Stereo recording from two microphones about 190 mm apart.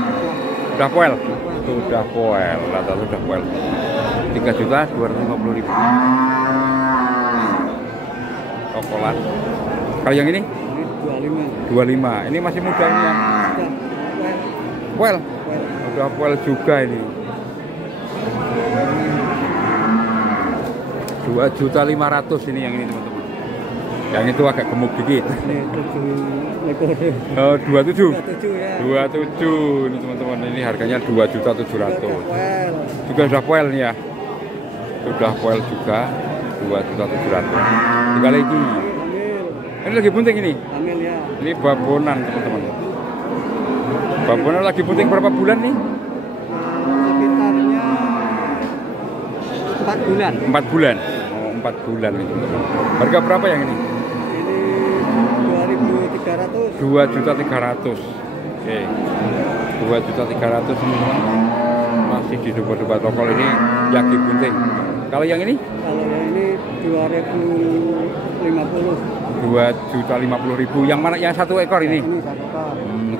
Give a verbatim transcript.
Udah poel, sudah poel, rata sudah poel. tiga juta dua ratus lima puluh ribu. Tokolan. Kalau yang ini? dua puluh lima. dua puluh lima. Ini masih muda ini ya. Poel. Udah poel juga ini. dua juta lima ratus ini yang ini teman-teman. Yang itu agak gemuk dikit. Oh, dua puluh tujuh. dua puluh tujuh ini teman-teman. Ini harganya dua juta tujuh ratus. Juga sudah poel nih ya. Sudah poel juga dua juta tujuh ratus. Tinggal lagi. Ini lagi bunting ini. Ini babonan teman-teman. Babonan lagi bunting berapa bulan nih? Sekitarnya empat bulan. empat bulan. Oh, empat bulan ini teman-teman. Harga berapa yang ini? dua juta tiga ratus. Oke. dua juta tiga ratus teman-teman. Masih di depan-depan toko ini yang dibunting. Kalau yang ini? Kalau yang ini dua ribu lima puluh. dua juta lima puluh ribu. Yang mana? Yang satu ekor ini? Ini satu ekor. Hmm.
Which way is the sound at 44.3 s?
Centre (ahead or behind).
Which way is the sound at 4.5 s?
5° right (ahead or behind).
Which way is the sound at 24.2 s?
5° right (ahead or behind).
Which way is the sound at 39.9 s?
5° right (ahead or behind).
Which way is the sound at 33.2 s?
5° right (ahead or behind).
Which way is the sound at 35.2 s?
Centre (ahead or behind).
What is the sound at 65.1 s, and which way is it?
A man's voice, 5° right (ahead or behind).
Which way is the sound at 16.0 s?
10° right (ahead or behind).